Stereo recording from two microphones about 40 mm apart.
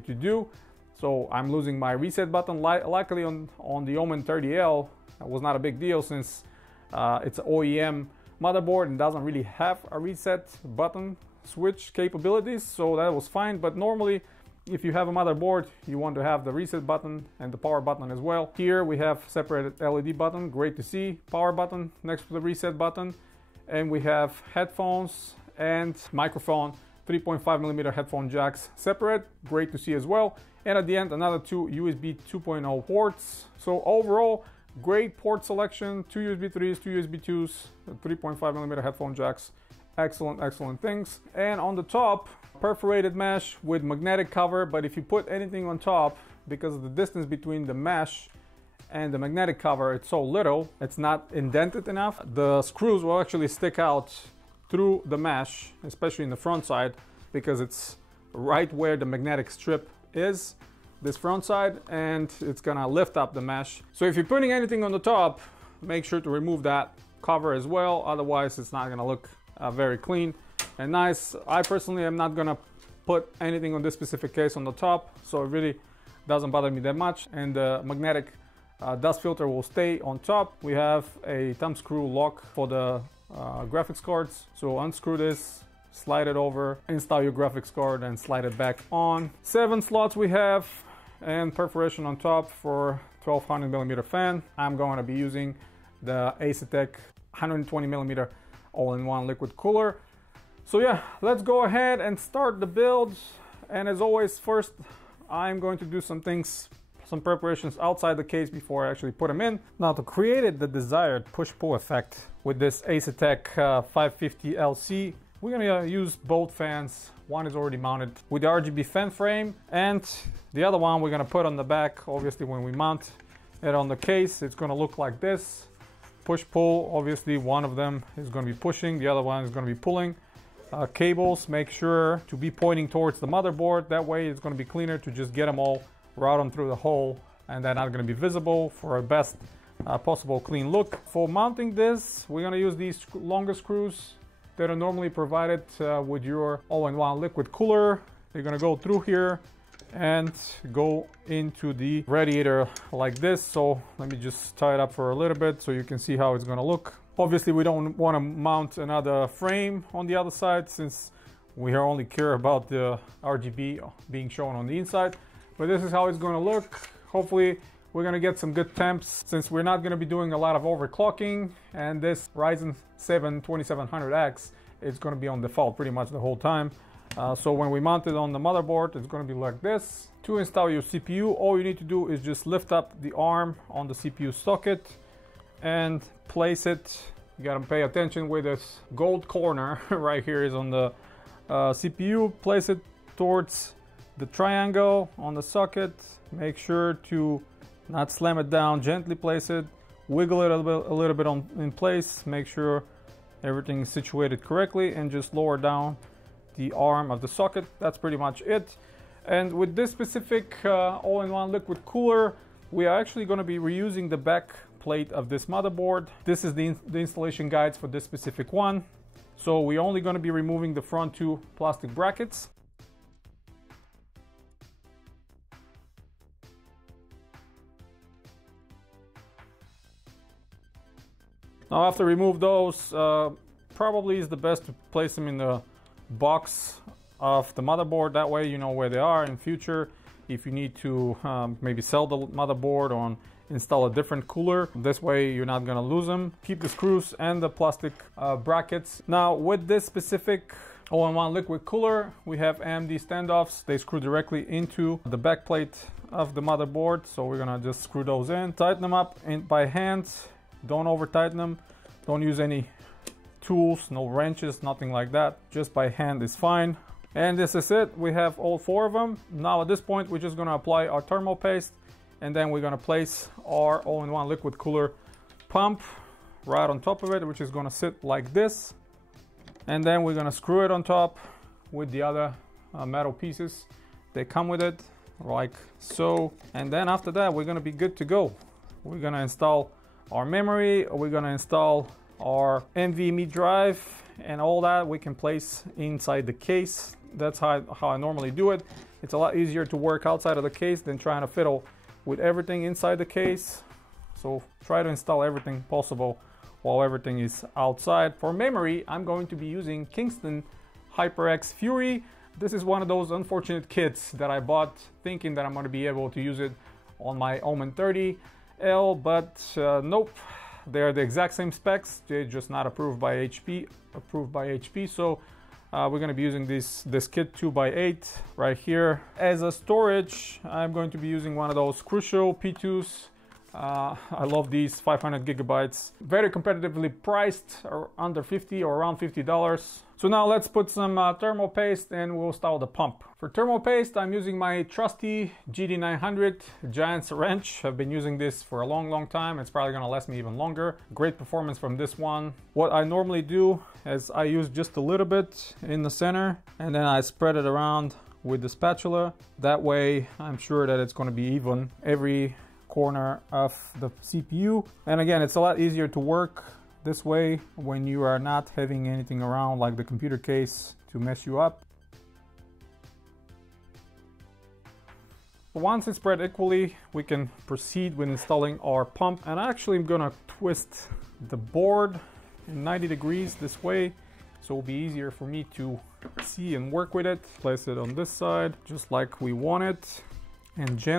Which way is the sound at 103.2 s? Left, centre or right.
Left.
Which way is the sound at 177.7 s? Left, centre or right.
Left.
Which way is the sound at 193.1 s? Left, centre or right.
Left.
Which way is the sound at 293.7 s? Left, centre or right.
Left.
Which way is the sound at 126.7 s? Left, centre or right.
Centre.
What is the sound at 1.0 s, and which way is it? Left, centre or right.
Speech, left.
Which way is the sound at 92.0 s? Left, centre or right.
Left.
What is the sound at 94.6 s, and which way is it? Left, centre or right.
Speech, left.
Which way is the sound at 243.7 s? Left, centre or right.
Left.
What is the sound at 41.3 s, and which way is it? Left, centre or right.
Speech, left.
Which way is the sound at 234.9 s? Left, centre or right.
Left.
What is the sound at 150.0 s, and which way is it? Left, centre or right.
Speech, left.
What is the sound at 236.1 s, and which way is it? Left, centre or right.
Speech, left.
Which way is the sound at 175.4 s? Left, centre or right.
Left.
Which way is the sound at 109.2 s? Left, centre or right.
Left.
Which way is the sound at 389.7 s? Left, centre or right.
Left.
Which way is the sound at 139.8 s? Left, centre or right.
Centre.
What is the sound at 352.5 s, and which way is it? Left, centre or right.
Speech, left.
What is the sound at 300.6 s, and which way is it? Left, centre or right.
Speech, left.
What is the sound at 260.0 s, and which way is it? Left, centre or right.
Music, left.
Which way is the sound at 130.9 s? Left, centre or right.
Left.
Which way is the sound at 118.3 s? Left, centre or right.
Left.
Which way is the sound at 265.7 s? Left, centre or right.
Left.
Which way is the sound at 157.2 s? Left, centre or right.
Left.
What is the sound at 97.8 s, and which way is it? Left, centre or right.
Speech, left.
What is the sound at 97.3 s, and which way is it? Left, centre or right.
Speech, left.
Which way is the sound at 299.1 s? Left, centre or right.
Centre.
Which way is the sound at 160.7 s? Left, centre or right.
Left.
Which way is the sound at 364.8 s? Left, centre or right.
Left.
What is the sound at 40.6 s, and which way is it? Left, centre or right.
Speech, centre.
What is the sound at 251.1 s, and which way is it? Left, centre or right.
Speech, left.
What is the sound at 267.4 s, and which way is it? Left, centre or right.
Speech, left.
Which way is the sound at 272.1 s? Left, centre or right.
Centre.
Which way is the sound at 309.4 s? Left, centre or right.
Left.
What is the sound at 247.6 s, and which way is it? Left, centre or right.
Speech, left.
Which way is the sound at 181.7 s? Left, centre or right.
Left.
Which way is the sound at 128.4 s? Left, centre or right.
Centre.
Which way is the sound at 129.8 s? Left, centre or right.
Centre.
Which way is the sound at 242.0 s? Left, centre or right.
Left.